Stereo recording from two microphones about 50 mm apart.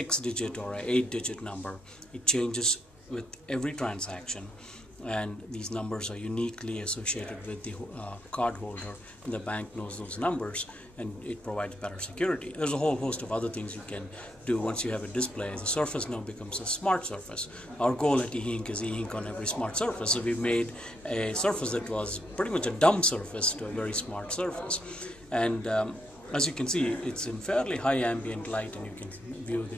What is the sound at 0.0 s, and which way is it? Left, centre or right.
A man's voice, centre.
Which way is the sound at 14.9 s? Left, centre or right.
Left.